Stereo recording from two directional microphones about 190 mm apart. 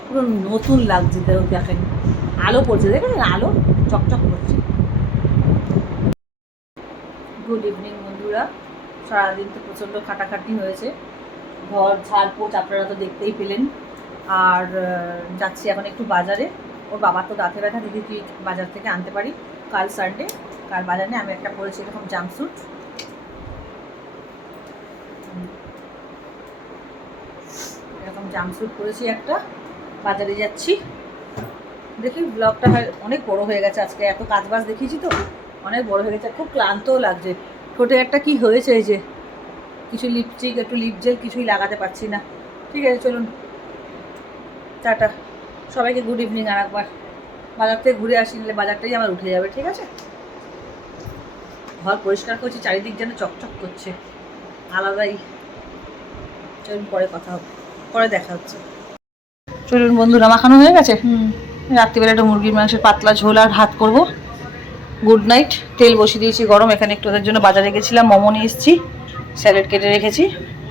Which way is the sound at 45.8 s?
15° right (ahead or behind).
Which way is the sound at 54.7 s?
10° right (ahead or behind).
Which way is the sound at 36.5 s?
20° right (ahead or behind).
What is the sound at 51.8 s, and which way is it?
Speech, 15° right (ahead or behind).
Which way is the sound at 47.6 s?
15° right (ahead or behind).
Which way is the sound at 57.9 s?
5° right (ahead or behind).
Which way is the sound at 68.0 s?
5° left (ahead or behind).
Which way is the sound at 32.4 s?
20° right (ahead or behind).